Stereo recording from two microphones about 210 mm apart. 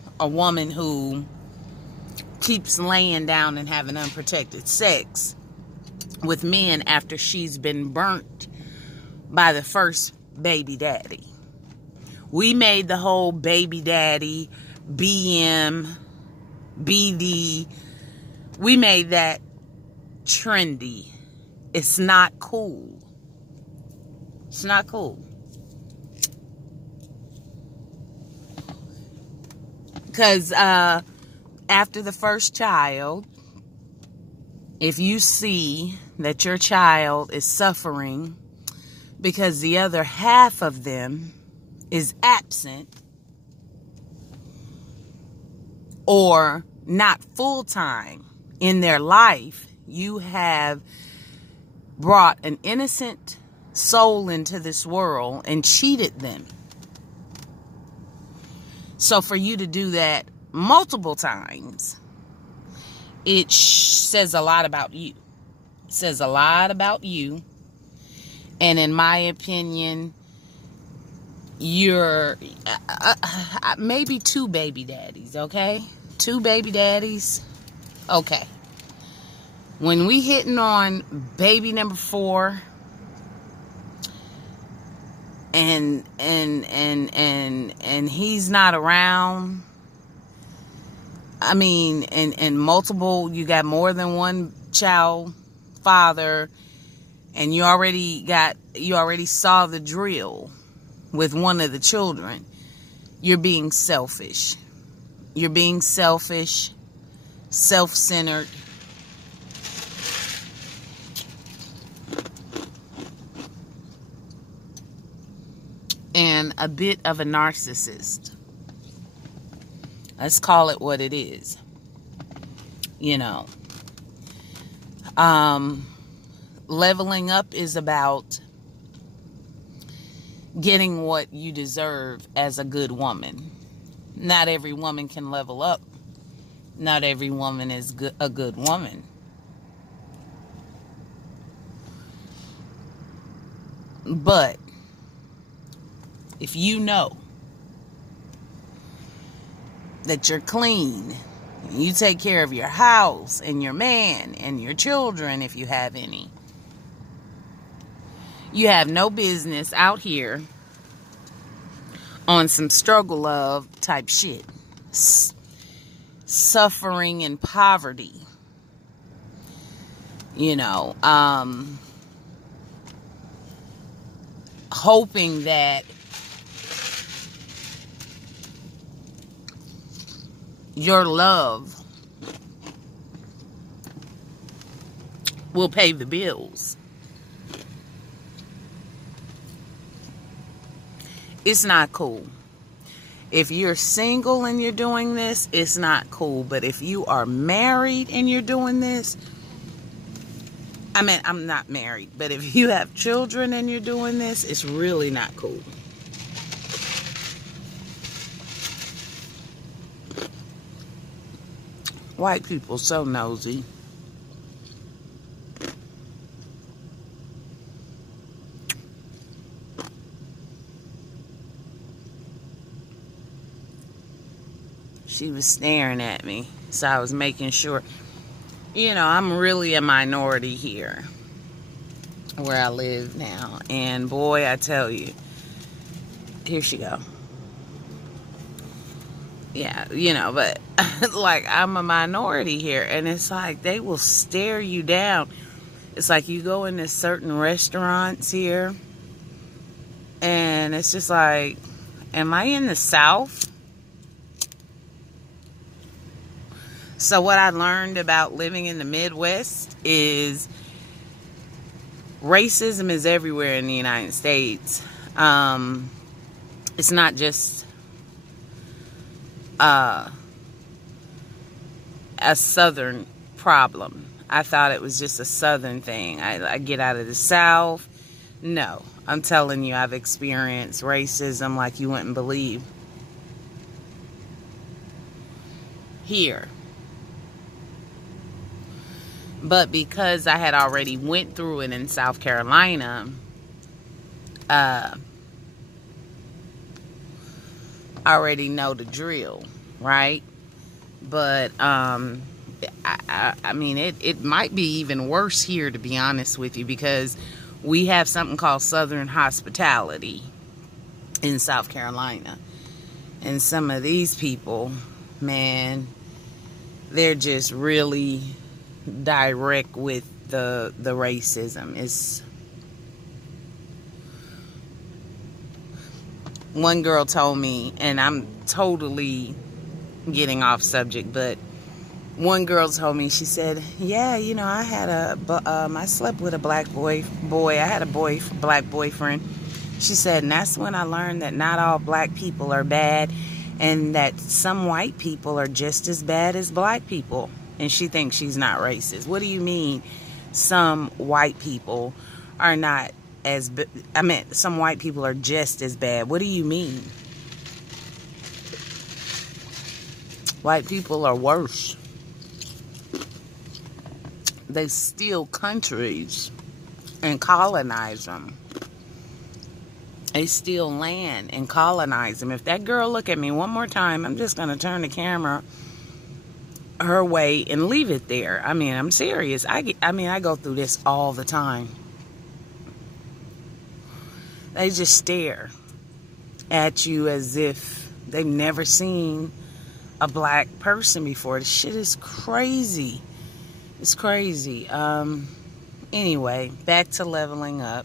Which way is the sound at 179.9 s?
15° left (ahead or behind).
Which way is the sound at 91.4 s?
15° left (ahead or behind).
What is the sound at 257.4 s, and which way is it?
Speech, 10° left (ahead or behind).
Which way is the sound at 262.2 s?
10° left (ahead or behind).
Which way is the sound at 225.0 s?
10° left (ahead or behind).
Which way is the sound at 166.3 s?
15° left (ahead or behind).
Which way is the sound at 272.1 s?
10° left (ahead or behind).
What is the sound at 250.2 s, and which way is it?
Speech, 10° left (ahead or behind).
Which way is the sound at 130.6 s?
15° left (ahead or behind).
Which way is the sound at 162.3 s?
5° left (ahead or behind).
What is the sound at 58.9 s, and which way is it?
A woman's voice, 25° left (ahead or behind).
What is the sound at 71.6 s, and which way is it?
Speech, 25° left (ahead or behind).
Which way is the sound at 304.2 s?
Centre (ahead or behind).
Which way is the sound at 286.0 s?
20° left (ahead or behind).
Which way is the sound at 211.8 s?
15° left (ahead or behind).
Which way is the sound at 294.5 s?
10° left (ahead or behind).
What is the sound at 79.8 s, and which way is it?
Speech, 20° left (ahead or behind).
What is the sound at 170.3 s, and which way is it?
Speech, 20° left (ahead or behind).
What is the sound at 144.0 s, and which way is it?
Speech, 20° left (ahead or behind).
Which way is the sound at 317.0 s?
15° left (ahead or behind).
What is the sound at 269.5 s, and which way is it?
Speech, 10° left (ahead or behind).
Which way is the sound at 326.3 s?
15° left (ahead or behind).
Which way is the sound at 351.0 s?
10° left (ahead or behind).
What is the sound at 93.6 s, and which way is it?
Speech, 15° left (ahead or behind).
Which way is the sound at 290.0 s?
Centre (ahead or behind).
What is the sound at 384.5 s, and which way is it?
Speech, 15° left (ahead or behind).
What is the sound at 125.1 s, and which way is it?
Speech, 20° left (ahead or behind).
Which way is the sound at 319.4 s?
5° left (ahead or behind).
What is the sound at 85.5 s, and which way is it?
Speech, 10° left (ahead or behind).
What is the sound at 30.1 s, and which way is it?
A woman's voice, 5° left (ahead or behind).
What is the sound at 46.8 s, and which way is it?
Speech, 15° left (ahead or behind).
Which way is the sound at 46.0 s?
20° left (ahead or behind).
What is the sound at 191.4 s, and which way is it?
Speech, 15° left (ahead or behind).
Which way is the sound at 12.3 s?
10° left (ahead or behind).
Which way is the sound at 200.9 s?
20° left (ahead or behind).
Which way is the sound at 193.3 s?
15° left (ahead or behind).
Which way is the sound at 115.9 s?
20° left (ahead or behind).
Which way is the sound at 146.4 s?
25° left (ahead or behind).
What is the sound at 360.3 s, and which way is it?
Speech, 15° left (ahead or behind).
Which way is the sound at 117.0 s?
10° left (ahead or behind).